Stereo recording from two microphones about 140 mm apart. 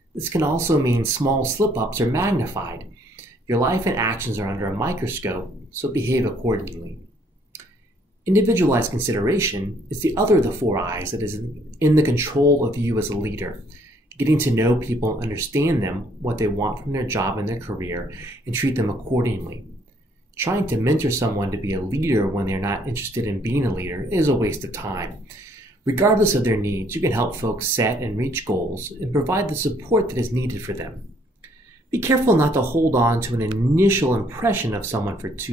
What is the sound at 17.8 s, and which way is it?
Speech, 20° right (ahead or behind).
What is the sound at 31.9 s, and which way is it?
Speech, 20° right (ahead or behind).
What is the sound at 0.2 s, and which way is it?
Speech, 20° right (ahead or behind).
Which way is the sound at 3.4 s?
20° right (ahead or behind).